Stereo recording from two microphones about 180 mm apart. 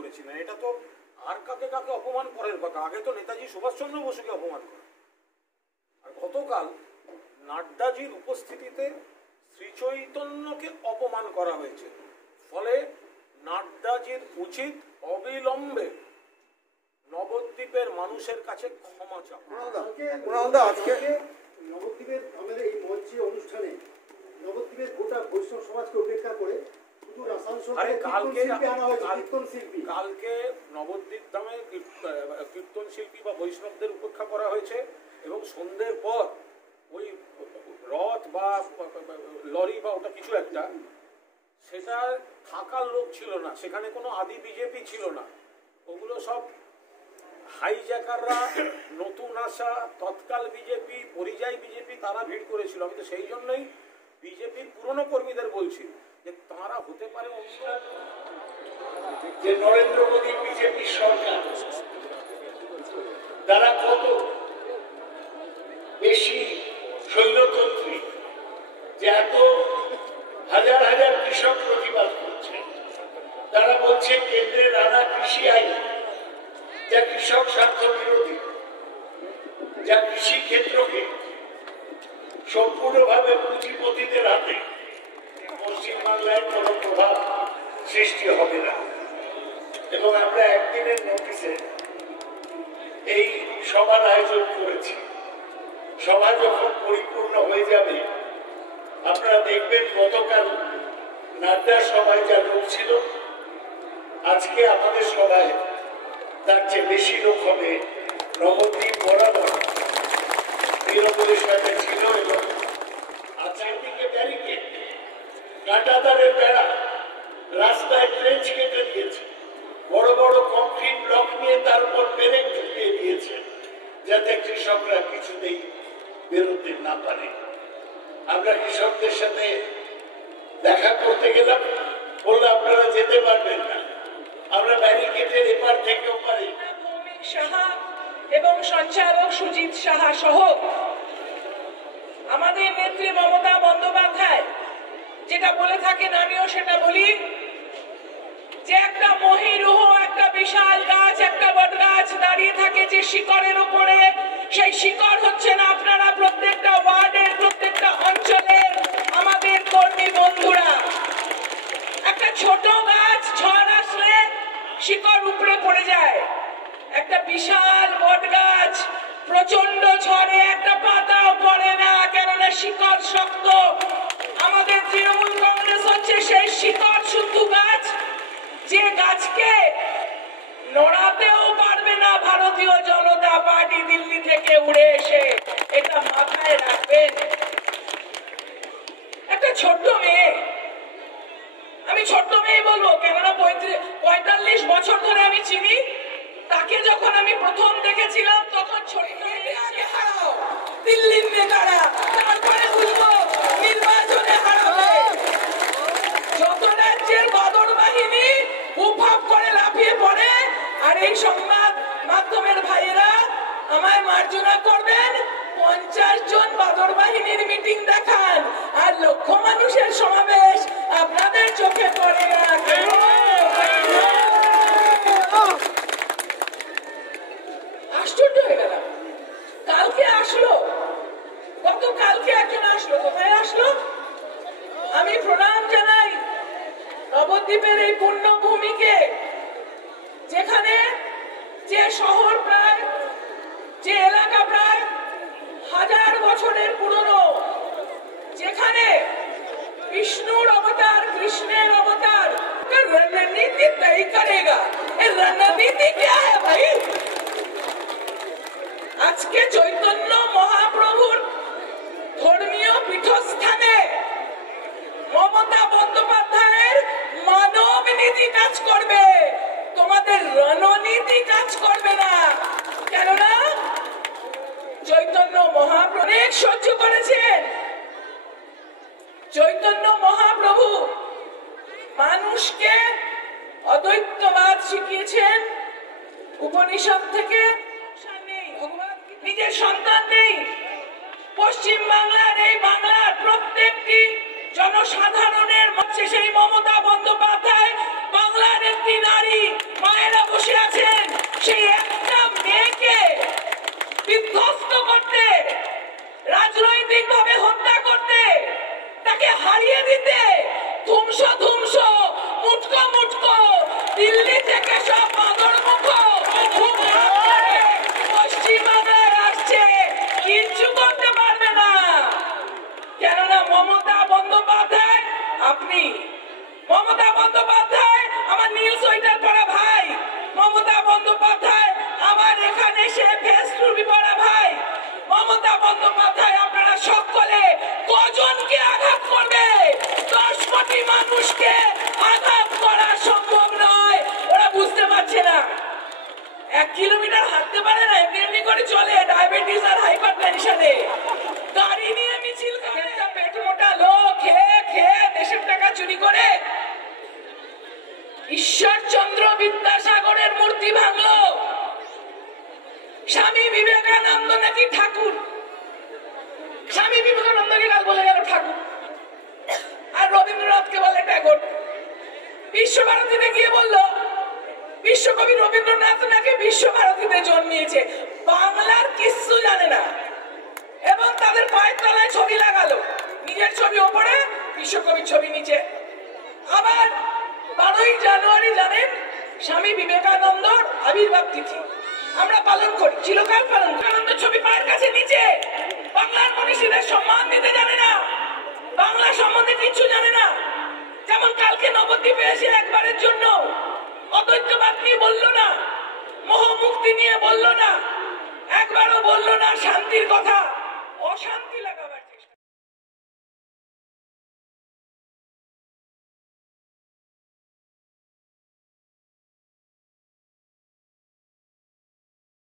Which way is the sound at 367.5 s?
65° left (ahead or behind).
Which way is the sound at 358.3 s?
70° left (ahead or behind).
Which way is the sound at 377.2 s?
70° left (ahead or behind).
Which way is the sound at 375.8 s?
70° left (ahead or behind).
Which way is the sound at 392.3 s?
65° left (ahead or behind).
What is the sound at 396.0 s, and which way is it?
Speech, 85° left.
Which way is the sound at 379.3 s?
70° left (ahead or behind).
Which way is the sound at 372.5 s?
70° left (ahead or behind).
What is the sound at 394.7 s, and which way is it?
Speech, 80° left.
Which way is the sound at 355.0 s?
70° left (ahead or behind).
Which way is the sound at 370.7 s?
70° left (ahead or behind).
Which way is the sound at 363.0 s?
75° left (ahead or behind).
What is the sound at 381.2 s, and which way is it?
A man's voice, 65° left (ahead or behind).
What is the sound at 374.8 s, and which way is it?
Speech, 70° left (ahead or behind).